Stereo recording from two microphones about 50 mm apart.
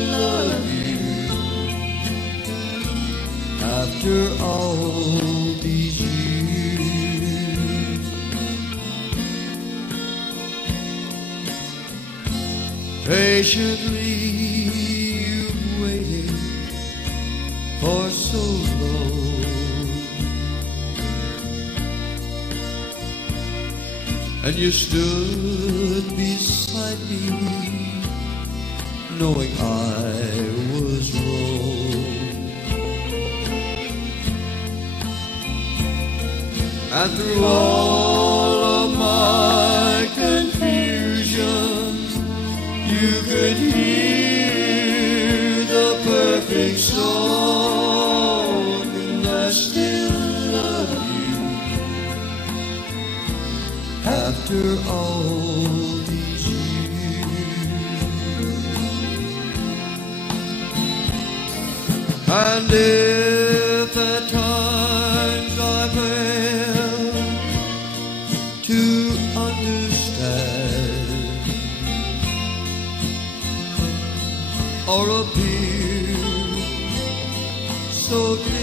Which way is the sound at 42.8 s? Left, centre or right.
Left.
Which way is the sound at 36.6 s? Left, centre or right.
Left.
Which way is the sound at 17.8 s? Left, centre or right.
Left.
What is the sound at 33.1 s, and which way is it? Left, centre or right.
Music, left.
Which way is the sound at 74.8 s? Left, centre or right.
Left.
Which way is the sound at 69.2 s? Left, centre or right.
Left.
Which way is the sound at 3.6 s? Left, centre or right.
Left.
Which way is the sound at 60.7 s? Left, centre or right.
Left.